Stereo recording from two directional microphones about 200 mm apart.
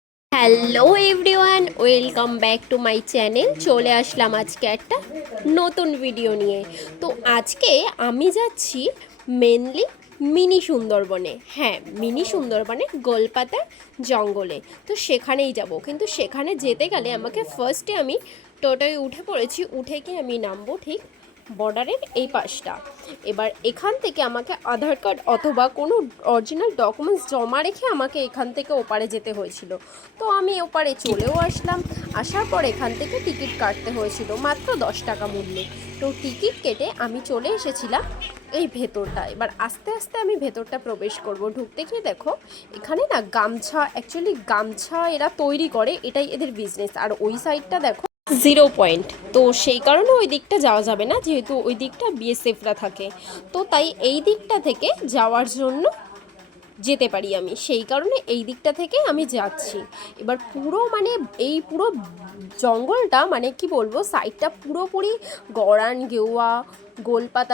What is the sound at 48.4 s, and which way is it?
A woman's voice, 35° left (ahead or behind).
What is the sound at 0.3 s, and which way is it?
A woman's voice, 35° left (ahead or behind).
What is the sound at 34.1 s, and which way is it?
A woman's voice, 15° left (ahead or behind).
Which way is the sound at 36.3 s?
25° left (ahead or behind).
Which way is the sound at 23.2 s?
20° left (ahead or behind).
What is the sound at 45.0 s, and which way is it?
A woman's voice, 20° left (ahead or behind).